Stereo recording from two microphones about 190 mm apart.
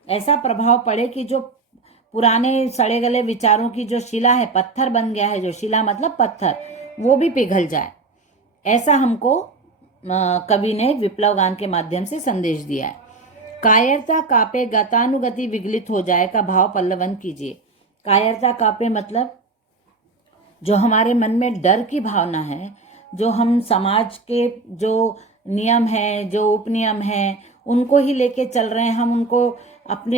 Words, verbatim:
ऐसा प्रभाव पड़े कि जो पुराने सड़े गले विचारों की जो शिला है, पत्थर बन गया है, जो शिला मतलब पत्थर, वो भी पिघल जाए। ऐसा हमको कवि ने विप्लव गान के माध्यम से संदेश दिया है। कायरता कापे गतानुगति विगलित हो जाए का भाव पल्लवन कीजिए। कायरता कापे मतलब जो हमारे मन में डर की भावना है, जो हम समाज के जो नियम है, जो उपनियम है, उनको ही लेके चल रहे हैं, हम उनको अपने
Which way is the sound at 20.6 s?
35° left (ahead or behind).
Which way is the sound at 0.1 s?
35° left (ahead or behind).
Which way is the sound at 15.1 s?
40° left (ahead or behind).